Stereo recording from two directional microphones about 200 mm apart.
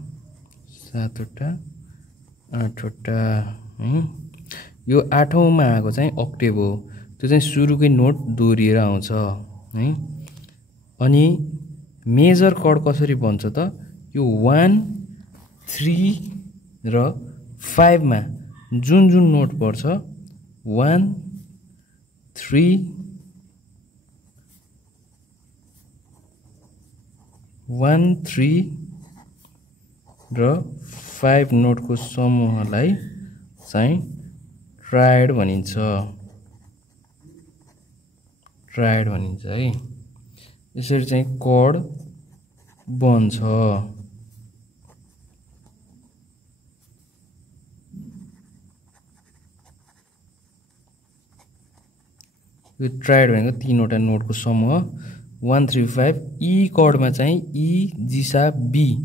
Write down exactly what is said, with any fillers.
सातवटा आठवटा है। यो आठौँमा आएको चाहिँ अक्टेभ हो, त्यो चाहिँ सुरुकै नोट दोहोरिएर आउँछ है। अनि मेजर कर्ड कसरी बन्छ त, यो वान थ्री र फाइभमा जुन जुन नोट पर्छ वान थ्री वान थ्री र फाइभ नोटको समूहलाई चाहिँ ट्रायड भनिन्छ, ट्रायड भनिन्छ है। यसरी चाहिँ कर्ड बन्छ। यो ट्रायड भनेको तीनवटा नोटको समूह वान थ्री फाइभ। ई कर्डमा चाहिँ ई जिसा बी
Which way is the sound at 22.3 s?
40° left (ahead or behind).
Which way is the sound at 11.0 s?
45° left (ahead or behind).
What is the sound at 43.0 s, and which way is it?
Speech, 35° left (ahead or behind).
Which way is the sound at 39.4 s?
25° left (ahead or behind).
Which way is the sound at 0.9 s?
40° left (ahead or behind).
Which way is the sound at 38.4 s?
40° left (ahead or behind).